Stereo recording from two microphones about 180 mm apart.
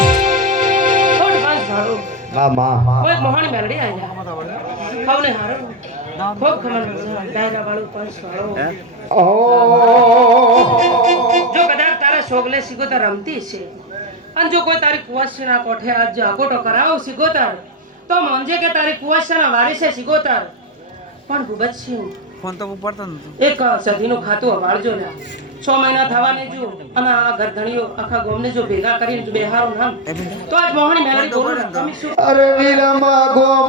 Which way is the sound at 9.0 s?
45° right (ahead or behind).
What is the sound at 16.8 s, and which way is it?
A man's voice, 50° right (ahead or behind).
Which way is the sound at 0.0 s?
45° right (ahead or behind).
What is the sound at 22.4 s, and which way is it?
Speech, 20° left (ahead or behind).